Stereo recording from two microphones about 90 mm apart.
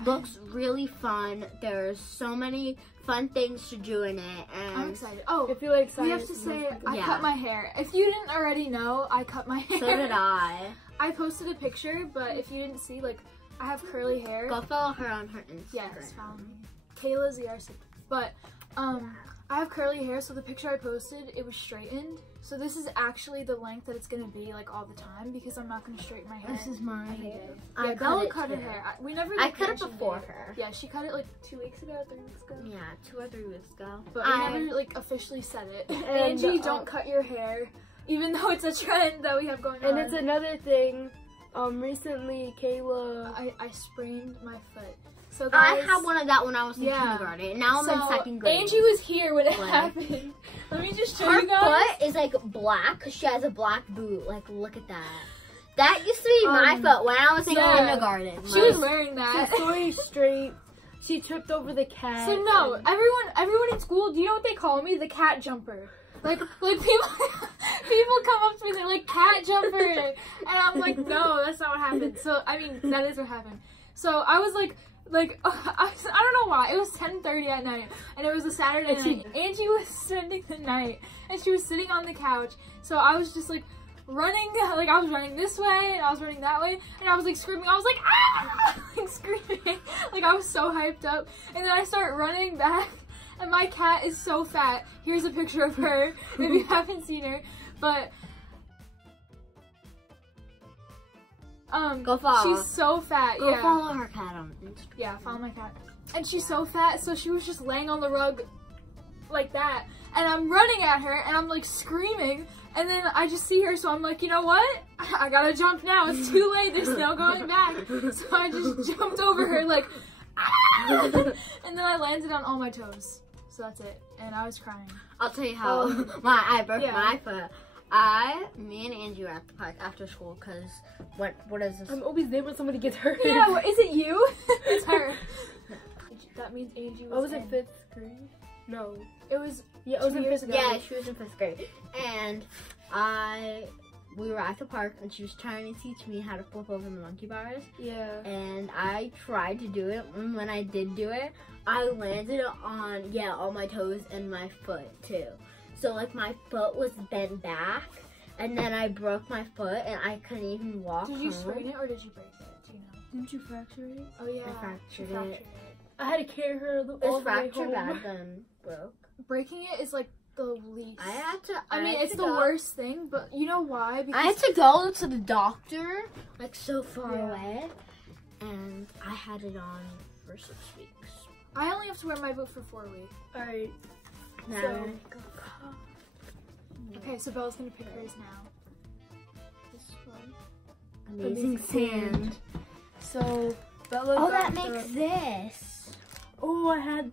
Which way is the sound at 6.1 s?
40° right (ahead or behind).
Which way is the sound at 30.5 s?
45° right (ahead or behind).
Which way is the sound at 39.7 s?
20° left (ahead or behind).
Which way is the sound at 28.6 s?
40° right (ahead or behind).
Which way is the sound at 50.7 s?
45° right (ahead or behind).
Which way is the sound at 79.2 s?
40° right (ahead or behind).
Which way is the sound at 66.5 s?
45° right (ahead or behind).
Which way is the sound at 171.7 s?
40° right (ahead or behind).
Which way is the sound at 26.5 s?
10° right (ahead or behind).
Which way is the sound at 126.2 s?
15° right (ahead or behind).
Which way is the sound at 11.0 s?
40° right (ahead or behind).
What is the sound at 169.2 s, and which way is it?
A child's voice, 40° right (ahead or behind).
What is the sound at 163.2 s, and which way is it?
Speech, centre (ahead or behind).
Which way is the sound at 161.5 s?
30° right (ahead or behind).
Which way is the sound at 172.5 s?
45° right (ahead or behind).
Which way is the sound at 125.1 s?
10° right (ahead or behind).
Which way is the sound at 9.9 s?
10° right (ahead or behind).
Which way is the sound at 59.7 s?
20° left (ahead or behind).